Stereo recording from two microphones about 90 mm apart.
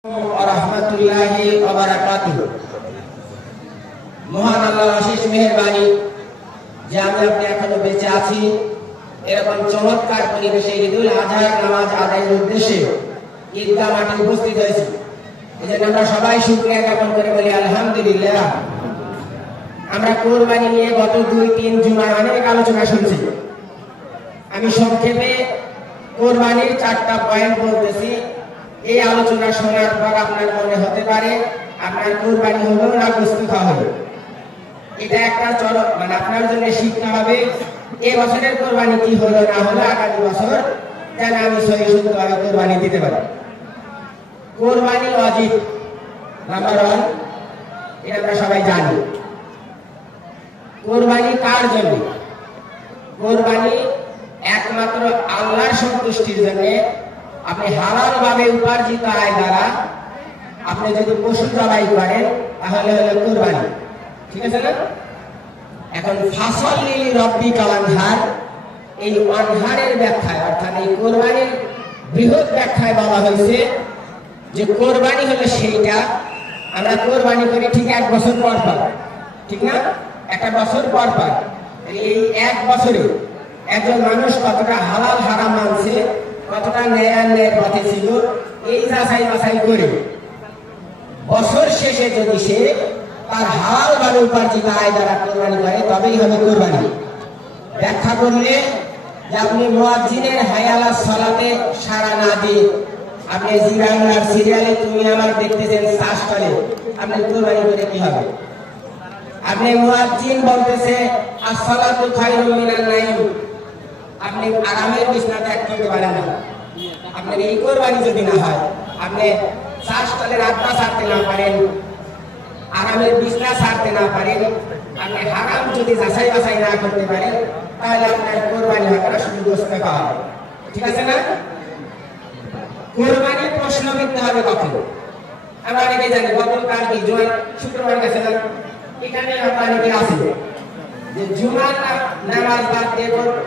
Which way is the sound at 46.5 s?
15° left (ahead or behind).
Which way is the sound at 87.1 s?
15° left (ahead or behind).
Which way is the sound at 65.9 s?
10° left (ahead or behind).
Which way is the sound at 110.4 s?
25° left (ahead or behind).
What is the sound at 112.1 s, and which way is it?
Speech, 35° left (ahead or behind).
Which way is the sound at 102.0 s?
30° left (ahead or behind).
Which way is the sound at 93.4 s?
20° left (ahead or behind).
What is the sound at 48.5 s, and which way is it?
A man's voice, 15° left (ahead or behind).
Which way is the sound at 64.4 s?
15° left (ahead or behind).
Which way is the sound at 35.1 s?
15° left (ahead or behind).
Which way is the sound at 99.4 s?
25° left (ahead or behind).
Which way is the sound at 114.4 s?
Centre (ahead or behind).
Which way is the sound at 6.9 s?
15° left (ahead or behind).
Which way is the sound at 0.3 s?
20° left (ahead or behind).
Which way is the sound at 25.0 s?
15° left (ahead or behind).